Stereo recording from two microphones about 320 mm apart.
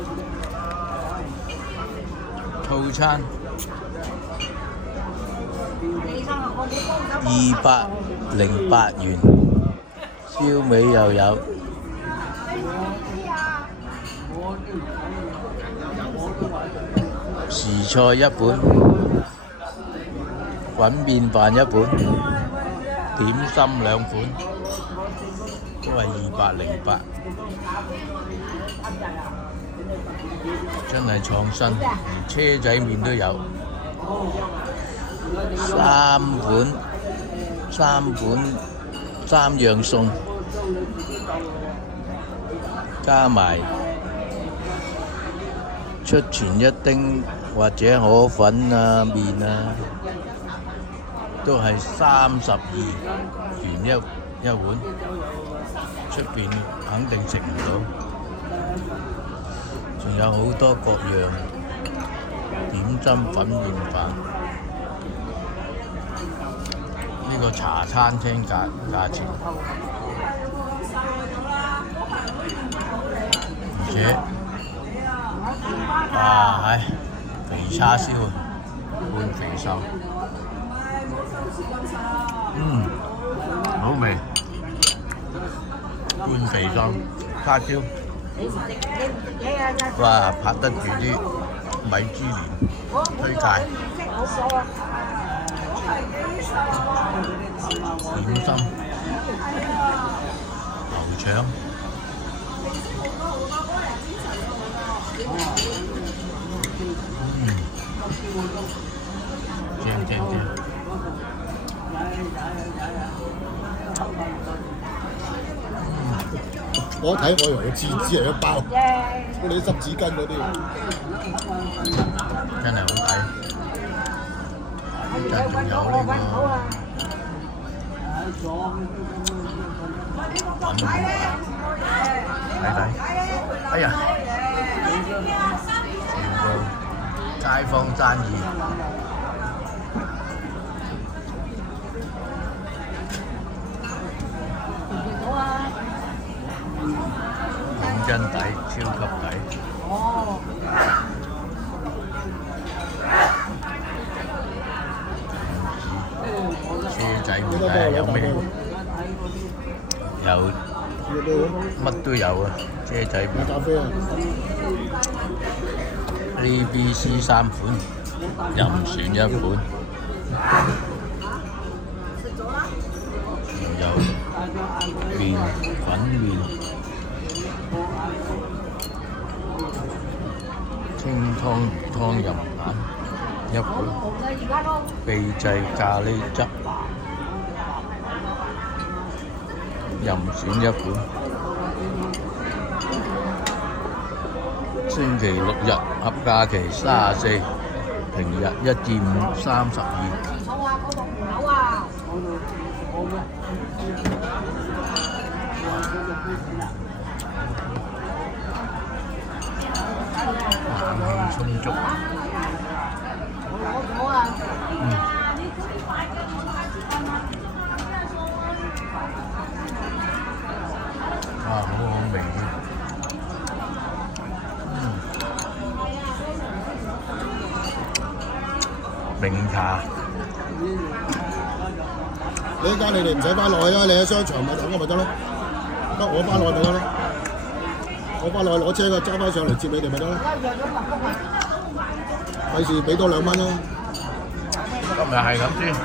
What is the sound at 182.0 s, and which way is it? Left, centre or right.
Speech, centre.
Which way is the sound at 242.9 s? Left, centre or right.
Centre.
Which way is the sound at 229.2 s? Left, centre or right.
Centre.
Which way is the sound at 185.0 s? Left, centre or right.
Centre.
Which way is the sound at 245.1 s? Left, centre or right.
Centre.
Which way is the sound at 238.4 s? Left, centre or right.
Centre.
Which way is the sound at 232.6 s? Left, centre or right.
Left.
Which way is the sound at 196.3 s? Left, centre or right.
Centre.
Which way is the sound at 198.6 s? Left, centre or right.
Centre.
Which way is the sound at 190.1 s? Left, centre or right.
Centre.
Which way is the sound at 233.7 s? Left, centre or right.
Left.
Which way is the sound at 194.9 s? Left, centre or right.
Centre.